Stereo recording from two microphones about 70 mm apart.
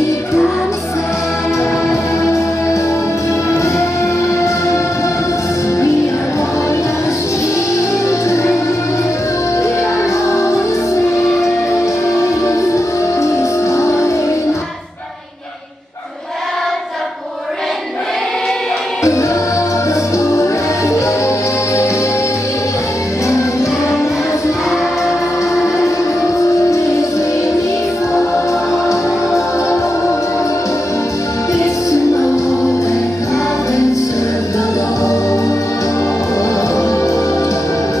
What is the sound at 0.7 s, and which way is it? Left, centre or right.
Music, left.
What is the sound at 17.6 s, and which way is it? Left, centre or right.
Choir, centre.